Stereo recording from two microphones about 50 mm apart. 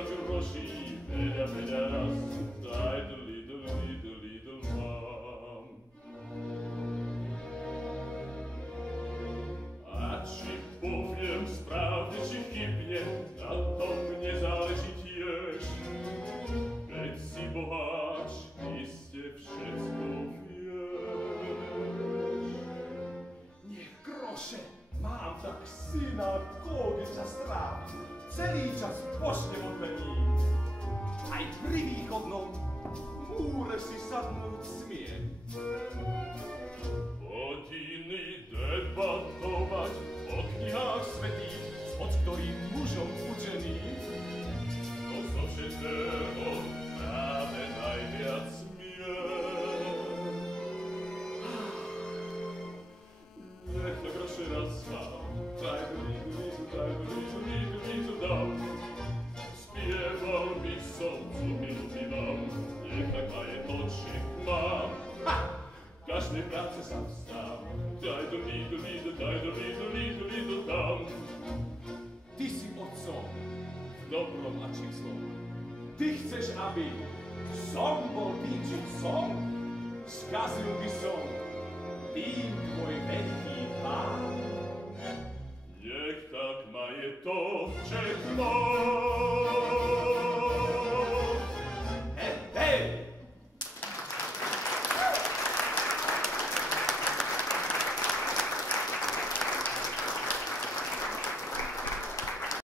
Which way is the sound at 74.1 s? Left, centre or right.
Centre.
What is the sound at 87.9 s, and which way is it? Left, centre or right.
Music, centre.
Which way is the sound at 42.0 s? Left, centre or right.
Centre.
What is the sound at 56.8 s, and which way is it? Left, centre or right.
Music, centre.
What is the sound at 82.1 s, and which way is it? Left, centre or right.
Music, centre.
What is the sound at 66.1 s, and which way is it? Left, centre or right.
Speech, centre.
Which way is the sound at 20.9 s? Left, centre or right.
Centre.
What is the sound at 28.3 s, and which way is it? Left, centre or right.
Speech, left.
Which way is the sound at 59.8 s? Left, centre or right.
Centre.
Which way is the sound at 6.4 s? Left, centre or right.
Centre.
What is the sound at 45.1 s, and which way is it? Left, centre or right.
Music, centre.